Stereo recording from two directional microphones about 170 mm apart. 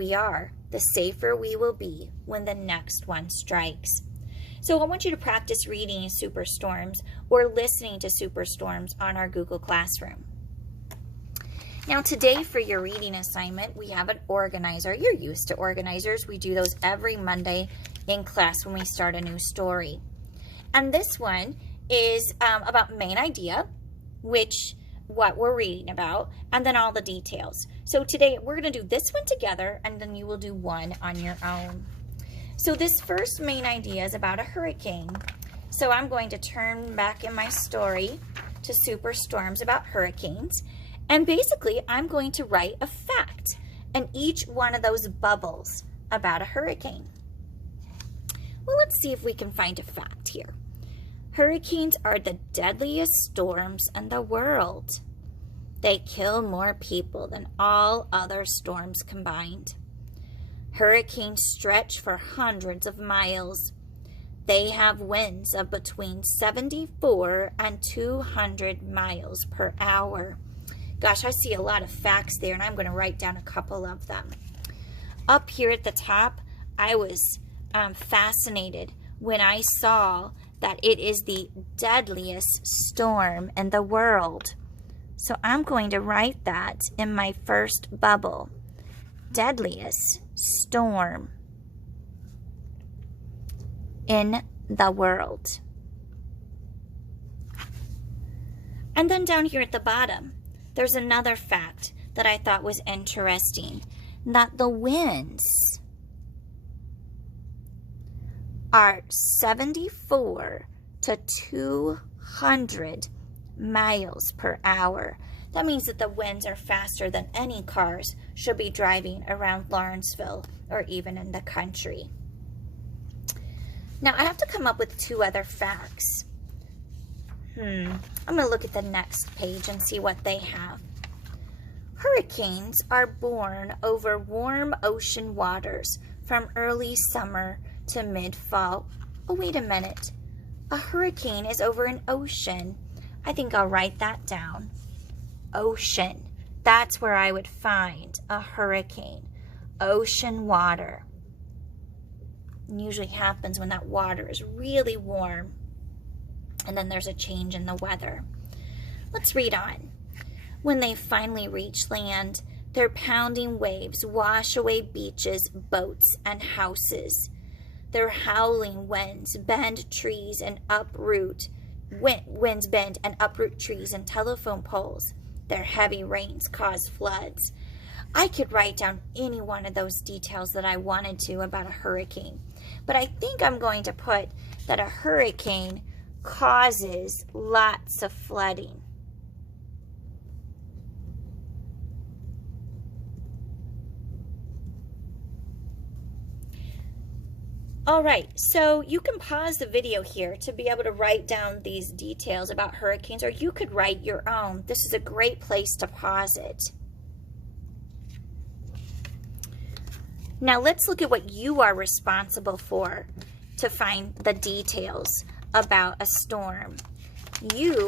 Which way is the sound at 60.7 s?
30° left (ahead or behind).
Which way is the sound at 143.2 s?
10° left (ahead or behind).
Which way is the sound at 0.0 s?
20° left (ahead or behind).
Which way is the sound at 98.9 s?
30° left (ahead or behind).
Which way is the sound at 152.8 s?
10° left (ahead or behind).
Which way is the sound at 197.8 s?
35° left (ahead or behind).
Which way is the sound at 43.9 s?
30° left (ahead or behind).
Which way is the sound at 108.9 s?
20° left (ahead or behind).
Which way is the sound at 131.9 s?
20° left (ahead or behind).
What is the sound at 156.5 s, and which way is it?
A woman's voice, 30° left (ahead or behind).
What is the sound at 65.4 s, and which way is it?
A woman's voice, 25° left (ahead or behind).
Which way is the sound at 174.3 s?
25° left (ahead or behind).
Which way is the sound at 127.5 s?
15° left (ahead or behind).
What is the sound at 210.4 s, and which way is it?
A woman's voice, 10° left (ahead or behind).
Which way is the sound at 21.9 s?
25° left (ahead or behind).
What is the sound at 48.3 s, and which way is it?
A woman's voice, 30° left (ahead or behind).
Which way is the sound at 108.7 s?
20° left (ahead or behind).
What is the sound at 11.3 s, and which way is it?
Speech, 20° left (ahead or behind).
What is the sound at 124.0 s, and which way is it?
Speech, 20° left (ahead or behind).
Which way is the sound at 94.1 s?
15° left (ahead or behind).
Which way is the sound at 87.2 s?
10° left (ahead or behind).